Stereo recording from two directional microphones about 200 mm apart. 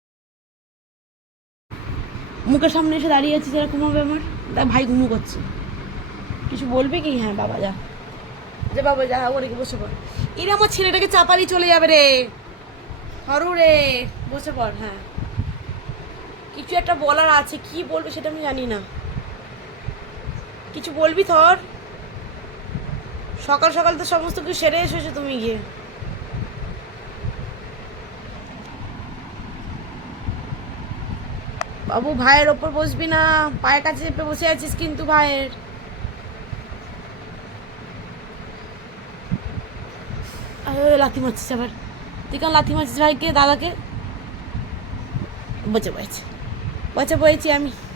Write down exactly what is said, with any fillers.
মুখের সামনে এসে দাঁড়িয়ে আছি, যেরকম হবে আমার। তা ভাই ঘুমু করছে, কিছু বলবে কি? হ্যাঁ বাবা যা, যে বাবা যা, ওরে বসে পড়। এরা আমার ছেলেটাকে চাপালি চলে যাবে রে, হরু রে, বসে পড়। হ্যাঁ কিছু একটা বলার আছে, কি বলবে সেটা আমি জানি না। কিছু বলবি থর? সকাল সকাল তো সমস্ত কিছু সেরে এসেছো তুমি গিয়ে। বাবু ভাইয়ের ওপর বসবি না, পায়ের কাছে চেপে বসে আছিস কিন্তু ভাইয়ের। লাথি মারছিস আবার, তুই কেন লাথি মারছিস ভাইকে, দাদাকে? বচে বয়েছে বচে বয়েছি আমি।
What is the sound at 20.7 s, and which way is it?
A woman's voice, 30° right (ahead or behind).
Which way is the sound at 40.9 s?
30° right (ahead or behind).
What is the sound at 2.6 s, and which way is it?
A woman's voice, 35° right (ahead or behind).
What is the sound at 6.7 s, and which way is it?
A woman's voice, 35° right (ahead or behind).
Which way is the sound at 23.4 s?
30° right (ahead or behind).